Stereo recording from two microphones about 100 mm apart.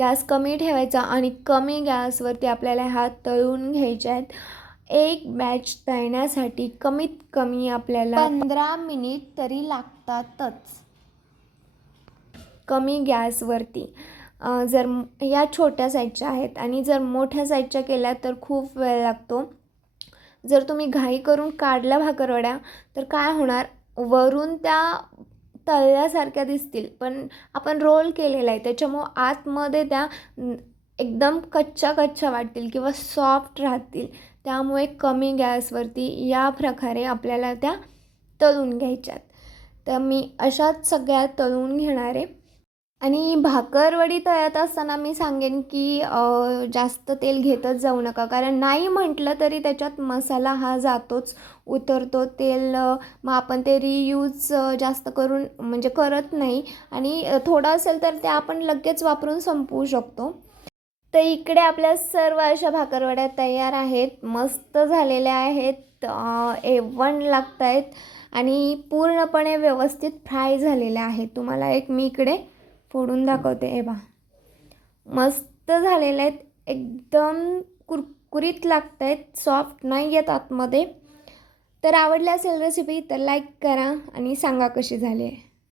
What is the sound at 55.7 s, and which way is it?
A woman's voice, 30° right (ahead or behind).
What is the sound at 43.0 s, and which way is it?
A child's voice, 25° right (ahead or behind).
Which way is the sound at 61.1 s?
15° right (ahead or behind).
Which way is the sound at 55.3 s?
20° right (ahead or behind).